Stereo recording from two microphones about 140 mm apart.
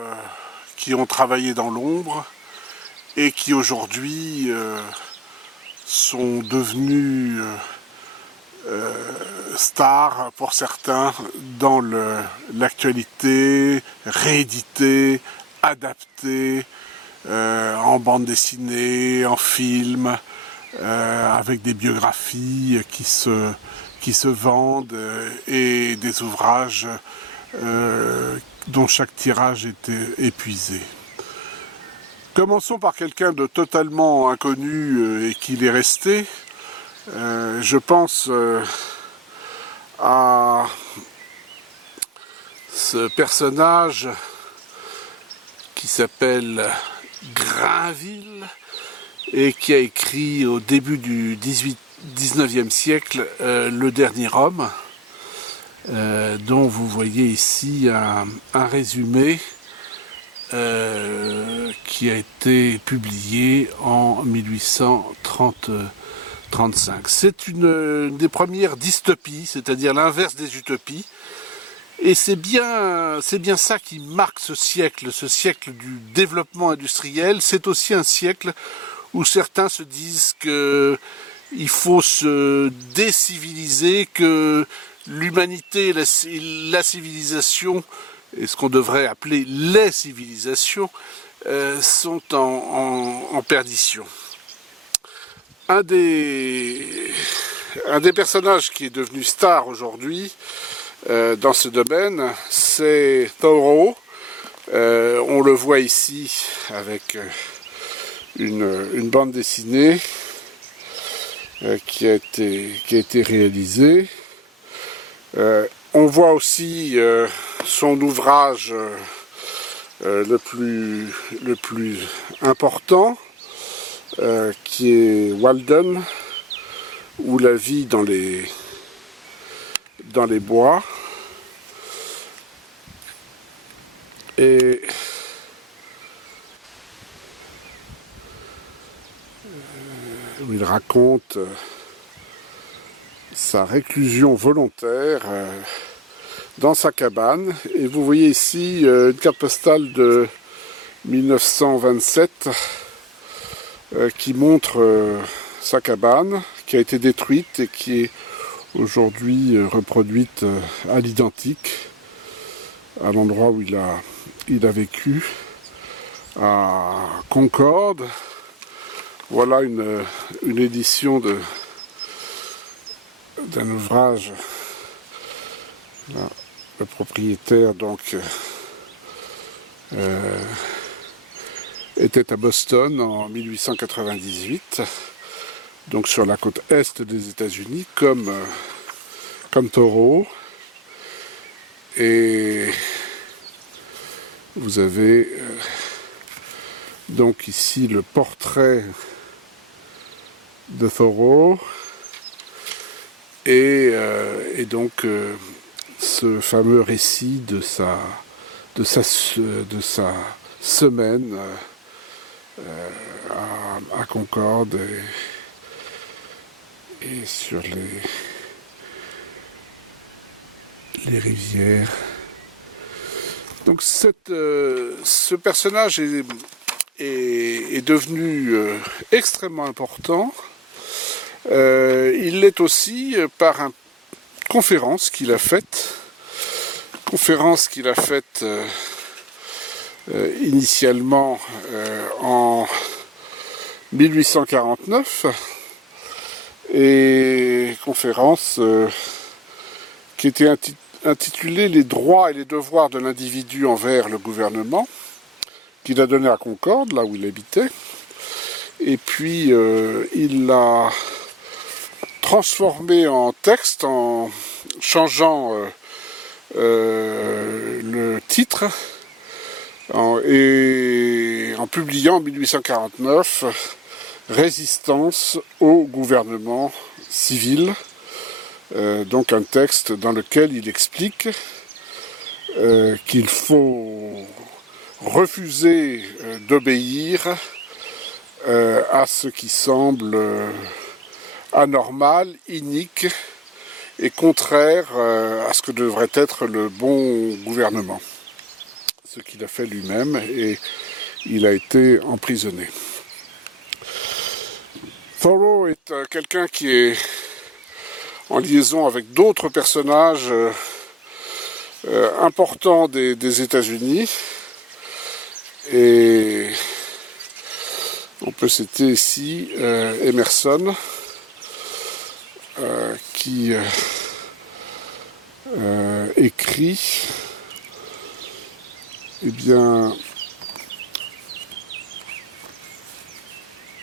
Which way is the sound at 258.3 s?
15° right (ahead or behind).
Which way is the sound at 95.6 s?
20° right (ahead or behind).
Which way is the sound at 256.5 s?
40° right (ahead or behind).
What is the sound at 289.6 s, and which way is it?
Speech, 40° right (ahead or behind).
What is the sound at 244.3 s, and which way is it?
Speech, 30° right (ahead or behind).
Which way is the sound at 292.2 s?
10° right (ahead or behind).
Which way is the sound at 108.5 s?
30° right (ahead or behind).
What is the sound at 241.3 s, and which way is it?
Speech, 10° right (ahead or behind).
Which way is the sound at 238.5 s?
10° right (ahead or behind).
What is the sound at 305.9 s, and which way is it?
Speech, 10° right (ahead or behind).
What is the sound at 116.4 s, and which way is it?
Speech, 10° right (ahead or behind).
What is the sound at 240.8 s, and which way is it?
Speech, 25° right (ahead or behind).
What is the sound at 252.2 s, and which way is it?
Speech, 10° right (ahead or behind).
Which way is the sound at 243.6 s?
20° right (ahead or behind).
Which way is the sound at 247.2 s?
10° right (ahead or behind).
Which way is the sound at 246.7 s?
25° right (ahead or behind).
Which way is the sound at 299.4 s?
25° right (ahead or behind).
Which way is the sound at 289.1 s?
10° right (ahead or behind).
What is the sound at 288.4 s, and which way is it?
Speech, 35° right (ahead or behind).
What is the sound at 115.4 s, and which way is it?
Speech, 35° right (ahead or behind).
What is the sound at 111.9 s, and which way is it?
Speech, 25° right (ahead or behind).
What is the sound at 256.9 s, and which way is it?
Speech, 25° right (ahead or behind).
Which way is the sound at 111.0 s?
20° right (ahead or behind).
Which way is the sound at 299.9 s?
40° right (ahead or behind).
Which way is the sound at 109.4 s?
15° right (ahead or behind).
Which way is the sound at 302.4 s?
30° right (ahead or behind).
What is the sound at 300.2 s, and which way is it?
Speech, 20° right (ahead or behind).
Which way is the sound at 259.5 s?
30° right (ahead or behind).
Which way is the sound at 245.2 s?
30° right (ahead or behind).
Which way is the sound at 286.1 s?
10° right (ahead or behind).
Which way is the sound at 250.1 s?
15° right (ahead or behind).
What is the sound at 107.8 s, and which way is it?
Wild animals, 20° right (ahead or behind).